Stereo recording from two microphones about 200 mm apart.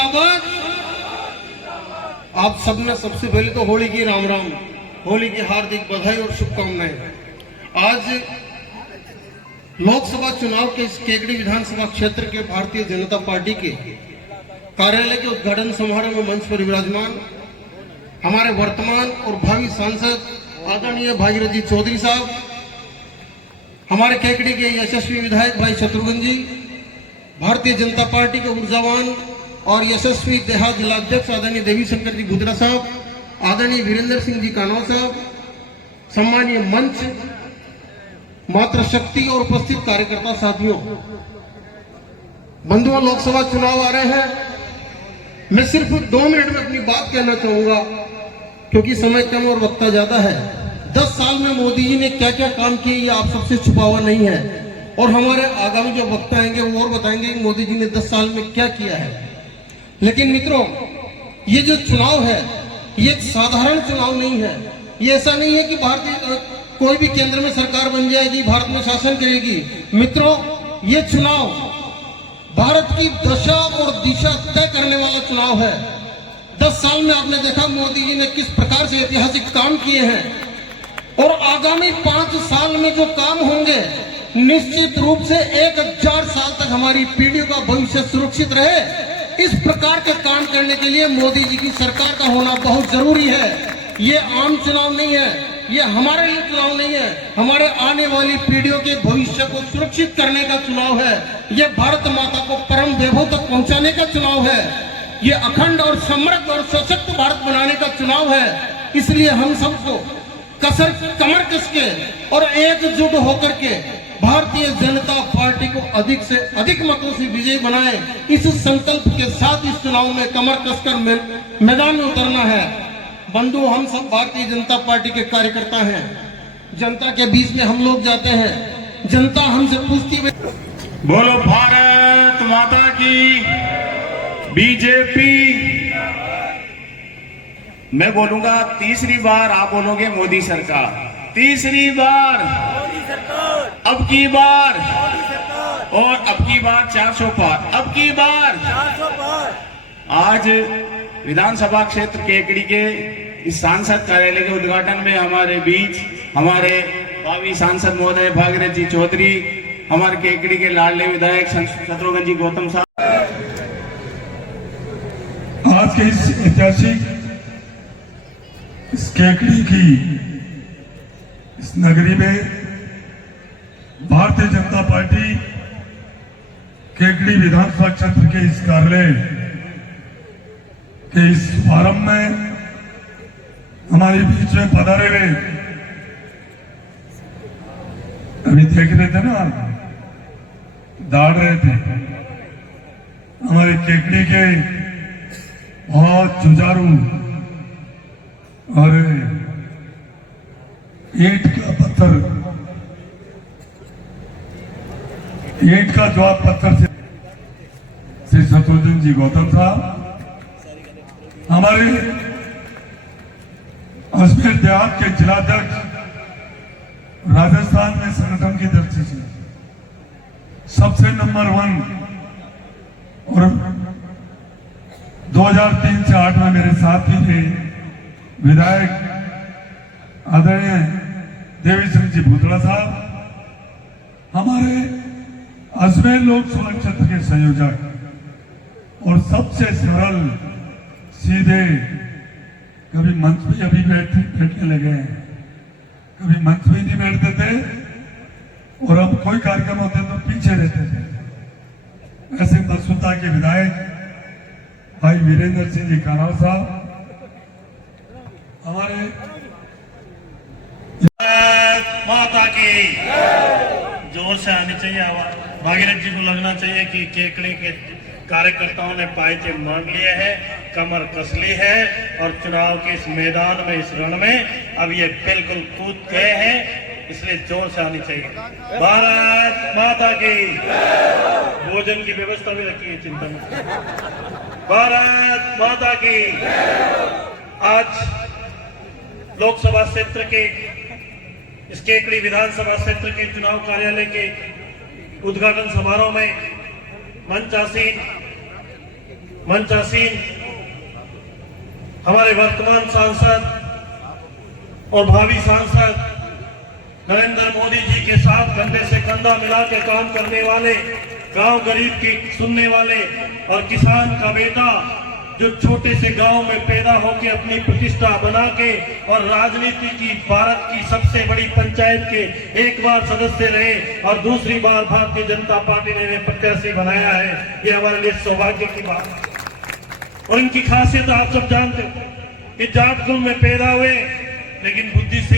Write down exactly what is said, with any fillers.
आप सबने सबसे पहले तो होली की राम राम, होली की हार्दिक बधाई और शुभकामनाएं। आज लोकसभा चुनाव के इस केकड़ी विधानसभा क्षेत्र के भारतीय जनता पार्टी के कार्यालय के उद्घाटन समारोह में मंच पर विराजमान हमारे वर्तमान और भावी सांसद आदरणीय भागीरथी चौधरी साहब, हमारे केकड़ी के यशस्वी विधायक भाई शत्रुघ्न जी, भारतीय जनता पार्टी के ऊर्जावान और यशस्वी देहात जिलाध्यक्ष आदरणीय देवी शंकर जी गुजरा साहब, आदरणीय वीरेंद्र सिंह जी कानौर साहब, सम्मानीय मंच, मातृशक्ति और उपस्थित कार्यकर्ता साथियों, बंधुओं, लोकसभा चुनाव आ रहे हैं। मैं सिर्फ दो मिनट में अपनी बात कहना चाहूंगा क्योंकि समय कम और वक्ता ज्यादा है। दस साल में मोदी जी ने क्या क्या काम किए ये आप सबसे छुपा हुआ नहीं है और हमारे आगामी जो वक्ता आएंगे वो और बताएंगे कि मोदी जी ने दस साल में क्या किया है। लेकिन मित्रों, ये जो चुनाव है ये एक साधारण चुनाव नहीं है। ये ऐसा नहीं है कि भारतीय कोई भी केंद्र में सरकार बन जाएगी, भारत में शासन करेगी। मित्रों, ये चुनाव भारत की दशा और दिशा तय करने वाला चुनाव है। दस साल में आपने देखा मोदी जी ने किस प्रकार से ऐतिहासिक काम किए हैं और आगामी पांच साल में जो काम होंगे निश्चित रूप से एक हजार साल तक हमारी पीढ़ियों का भविष्य सुरक्षित रहे। इस प्रकार के काम करने के लिए मोदी जी की सरकार का होना बहुत जरूरी है। ये आम चुनाव नहीं है, ये हमारे लिए चुनाव नहीं है, हमारे आने वाली पीढ़ियों के भविष्य को सुरक्षित करने का चुनाव है। ये भारत माता को परम वैभव तक पहुंचाने का चुनाव है। ये अखंड और समृद्ध और सशक्त भारत बनाने का चुनाव है। इसलिए हम सबको कसर कमर कस के और एकजुट होकर के भारतीय जनता पार्टी को अधिक से अधिक मतों से विजयी बनाए, इस संकल्प के साथ इस चुनाव में कमर कसकर मैदान में उतरना है। बंधु, हम सब भारतीय जनता पार्टी के कार्यकर्ता हैं। जनता के बीच में हम लोग जाते हैं, जनता हमसे पूछती है, बोलो भारत माता की, बीजेपी। मैं बोलूंगा तीसरी बार, आप बोलोगे मोदी सरकार। तीसरी बार मोदी सरकार, अब की बार मोदी सरकार, और अब की बार चार सौ पार, अब की बार चार सौ पार। आज विधानसभा क्षेत्र केकड़ी के इस सांसद कार्यालय के उद्घाटन में हमारे बीच हमारे भावी सांसद महोदय भागीरथी चौधरी, हमारे केकड़ी के लाडले विधायक शत्रुघ्न जी गौतम साहब। आज के इस ऐतिहासिक इस केकड़ी की इस नगरी में भारतीय जनता पार्टी केकड़ी विधानसभा क्षेत्र के इस कार्यालय के इस आरंभ में हमारे बीच में पधारे हुए, अभी देख रहे थे ना, दौड़ रहे थे, हमारे केकड़ी के बहुत जुझारू और ईंट का पत्थर ईंट का जवाब पत्थर से श्री शत्रुघ्न जी गौतम साहब, हमारे अजमेर देहात के जिलाध्यक्ष, राजस्थान में संगठन की दृष्टि से सबसे नंबर वन और दो हज़ार तीन से आठ में मेरे साथ ही थे विधायक आदरणीय देवी सिंह जी भूतड़ा साहब, हमारे अजमेर लोकसभा क्षेत्र के संयोजक और सबसे सरल सीधे, कभी मंच पे अभी बैठे बैठने लगे हैं, कभी मंच पे नहीं बैठते थे और अब कोई कार्यक्रम होते तो पीछे रहते थे। ऐसे बसुता के विधायक भाई वीरेंद्र सिंह जी कानाव साहब, हमारे माता की जोर से आनी चाहिए आवाज। भागीरथ जी को लगना चाहिए कि केकड़ी के कार्यकर्ताओं ने पायचे मांग लिए हैं, कमर कस ली है और चुनाव के इस मैदान में, इस रण में अब ये बिल्कुल कूद गए हैं, इसलिए जोर से आनी चाहिए। भारत माता की भोजन की व्यवस्था भी रखी है चिंता में। भारत माता की। आज लोकसभा क्षेत्र के इस केकड़ी विधानसभा क्षेत्र के चुनाव कार्यालय के उद्घाटन समारोह में मंचासीन मंचासीन हमारे वर्तमान सांसद और भावी सांसद नरेंद्र मोदी जी के साथ कंधे से कंधा मिला के काम करने वाले, गांव गरीब की सुनने वाले और किसान का बेटा जो छोटे से गांव में पैदा होकर अपनी प्रतिष्ठा बना के और राजनीति की भारत की सबसे बड़ी पंचायत के एक बार सदस्य रहे और दूसरी बार भारतीय जनता पार्टी ने इन्हें प्रत्याशी बनाया है, ये हमारे लिए सौभाग्य की बात है। और इनकी खासियत आप सब जानते हो कि जाट कुल में पैदा हुए लेकिन बुद्धि से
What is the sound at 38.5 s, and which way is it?
Speech, 40° left (ahead or behind).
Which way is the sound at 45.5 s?
35° left (ahead or behind).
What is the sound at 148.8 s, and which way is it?
Speech, 15° right (ahead or behind).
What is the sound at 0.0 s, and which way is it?
Music, 30° left (ahead or behind).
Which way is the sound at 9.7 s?
45° left (ahead or behind).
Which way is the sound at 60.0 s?
35° left (ahead or behind).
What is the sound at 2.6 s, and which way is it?
A man's voice, 30° left (ahead or behind).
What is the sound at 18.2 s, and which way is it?
A man's voice, 45° left (ahead or behind).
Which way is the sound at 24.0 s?
40° left (ahead or behind).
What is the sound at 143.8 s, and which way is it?
A man's voice, 35° left (ahead or behind).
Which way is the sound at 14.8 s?
35° left (ahead or behind).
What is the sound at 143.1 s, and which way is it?
Speech, 10° right (ahead or behind).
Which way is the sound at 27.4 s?
30° left (ahead or behind).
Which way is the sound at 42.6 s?
20° left (ahead or behind).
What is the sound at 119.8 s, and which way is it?
A man's voice, 35° left (ahead or behind).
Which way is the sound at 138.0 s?
40° left (ahead or behind).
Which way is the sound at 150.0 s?
35° left (ahead or behind).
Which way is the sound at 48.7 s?
45° left (ahead or behind).